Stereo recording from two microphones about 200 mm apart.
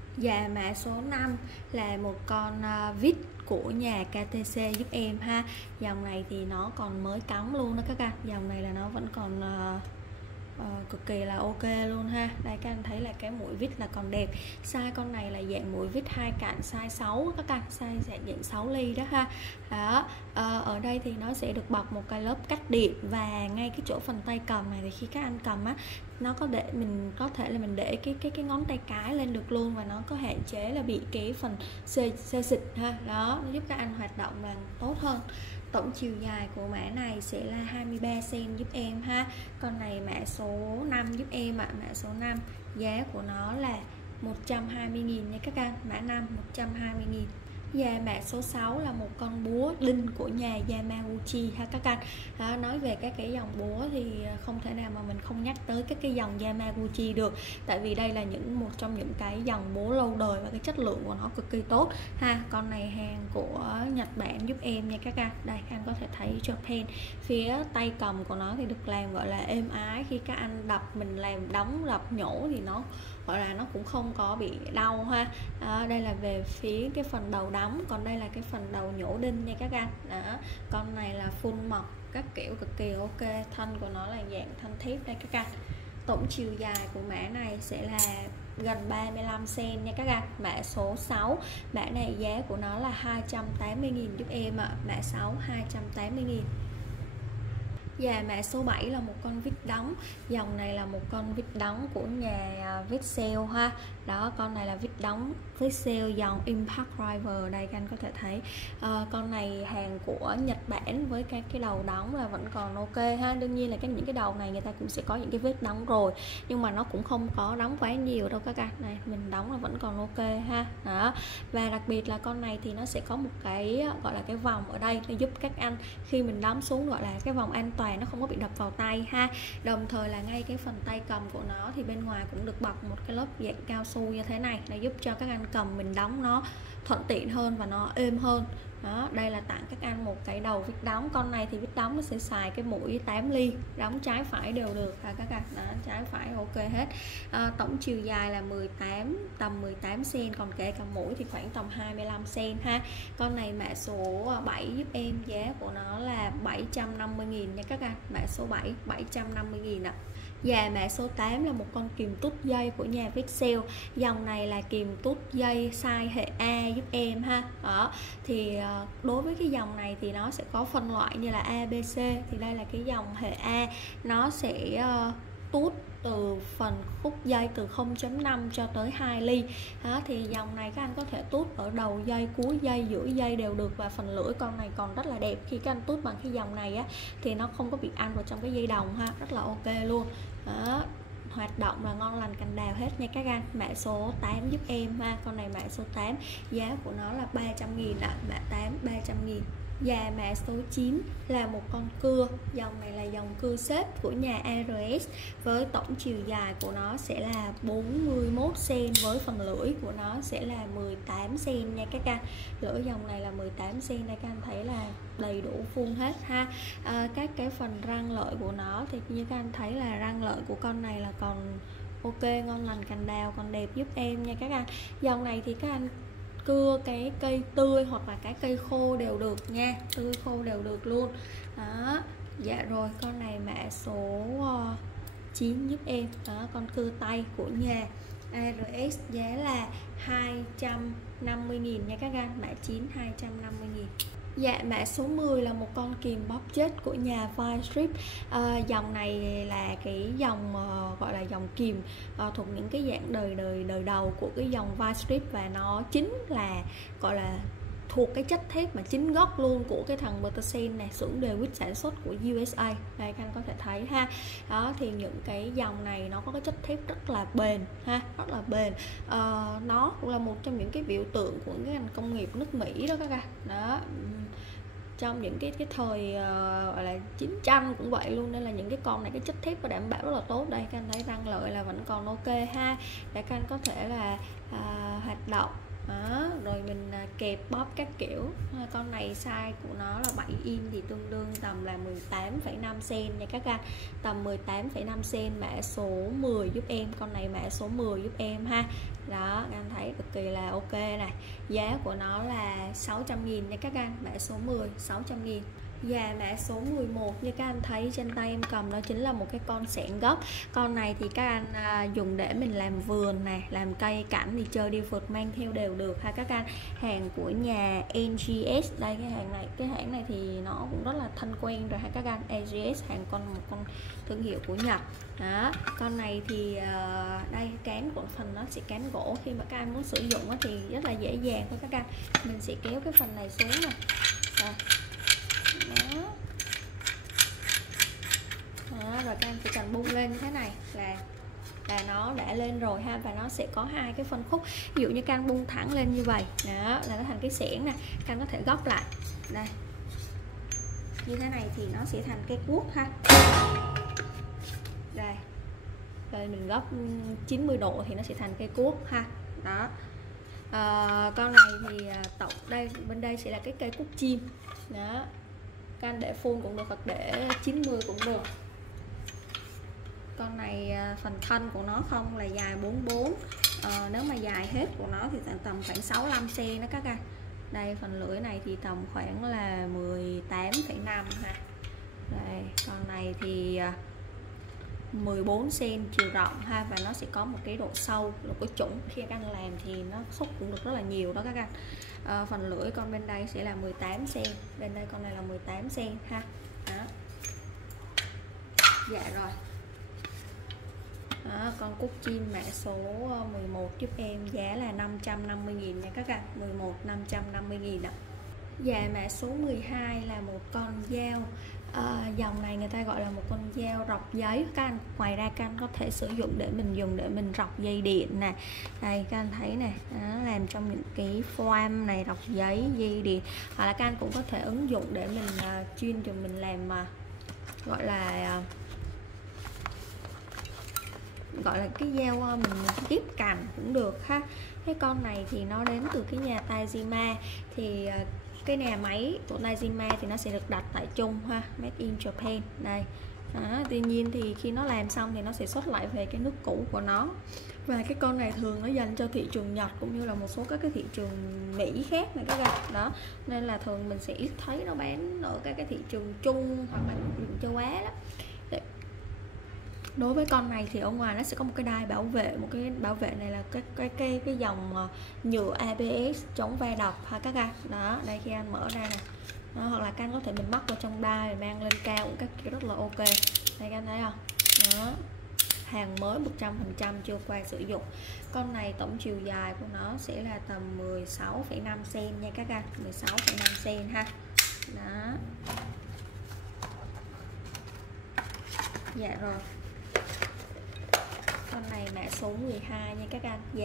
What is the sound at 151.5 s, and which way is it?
A woman's voice, 30° right (ahead or behind).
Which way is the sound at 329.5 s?
35° right (ahead or behind).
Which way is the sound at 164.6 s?
35° right (ahead or behind).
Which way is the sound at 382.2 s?
40° right (ahead or behind).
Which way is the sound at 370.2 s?
45° right (ahead or behind).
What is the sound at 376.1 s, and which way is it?
A woman's voice, 45° right (ahead or behind).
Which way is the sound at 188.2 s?
30° right (ahead or behind).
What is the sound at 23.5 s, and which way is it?
A woman's voice, 35° right (ahead or behind).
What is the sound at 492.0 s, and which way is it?
A woman's voice, 35° right (ahead or behind).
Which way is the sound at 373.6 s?
50° right (ahead or behind).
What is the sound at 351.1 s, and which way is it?
Speech, 55° right (ahead or behind).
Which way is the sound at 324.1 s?
40° right (ahead or behind).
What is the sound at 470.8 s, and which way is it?
A woman's voice, 35° right (ahead or behind).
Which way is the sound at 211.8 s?
30° right (ahead or behind).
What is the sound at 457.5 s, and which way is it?
A woman's voice, 40° right (ahead or behind).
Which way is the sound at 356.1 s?
35° right (ahead or behind).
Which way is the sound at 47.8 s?
40° right (ahead or behind).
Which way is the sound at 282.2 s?
35° right (ahead or behind).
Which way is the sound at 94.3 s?
40° right (ahead or behind).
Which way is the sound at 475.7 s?
35° right (ahead or behind).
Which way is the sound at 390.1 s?
40° right (ahead or behind).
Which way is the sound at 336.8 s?
35° right (ahead or behind).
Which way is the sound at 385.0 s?
45° right (ahead or behind).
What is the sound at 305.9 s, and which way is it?
A woman's voice, 40° right (ahead or behind).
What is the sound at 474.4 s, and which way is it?
Ratchet, 20° right (ahead or behind).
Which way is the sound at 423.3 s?
40° right (ahead or behind).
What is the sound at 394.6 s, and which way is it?
Dishes, 40° right (ahead or behind).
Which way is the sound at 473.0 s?
15° right (ahead or behind).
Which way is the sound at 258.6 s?
35° right (ahead or behind).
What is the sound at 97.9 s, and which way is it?
A woman's voice, 40° right (ahead or behind).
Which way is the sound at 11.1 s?
40° right (ahead or behind).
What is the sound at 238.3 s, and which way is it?
A woman's voice, 45° right (ahead or behind).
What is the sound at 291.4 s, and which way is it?
A woman's voice, 35° right (ahead or behind).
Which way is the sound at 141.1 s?
25° right (ahead or behind).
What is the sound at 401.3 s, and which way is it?
A woman's voice, 40° right (ahead or behind).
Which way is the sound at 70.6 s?
35° right (ahead or behind).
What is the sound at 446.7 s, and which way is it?
A woman's voice, 45° right (ahead or behind).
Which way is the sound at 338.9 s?
30° right (ahead or behind).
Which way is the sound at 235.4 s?
30° right (ahead or behind).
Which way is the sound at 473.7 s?
35° right (ahead or behind).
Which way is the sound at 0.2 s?
40° right (ahead or behind).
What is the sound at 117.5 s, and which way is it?
A woman's voice, 35° right (ahead or behind).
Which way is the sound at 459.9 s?
45° right (ahead or behind).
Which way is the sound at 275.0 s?
30° right (ahead or behind).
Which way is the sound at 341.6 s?
35° right (ahead or behind).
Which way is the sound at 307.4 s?
35° right (ahead or behind).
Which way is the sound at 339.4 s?
45° right (ahead or behind).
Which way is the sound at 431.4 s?
40° right (ahead or behind).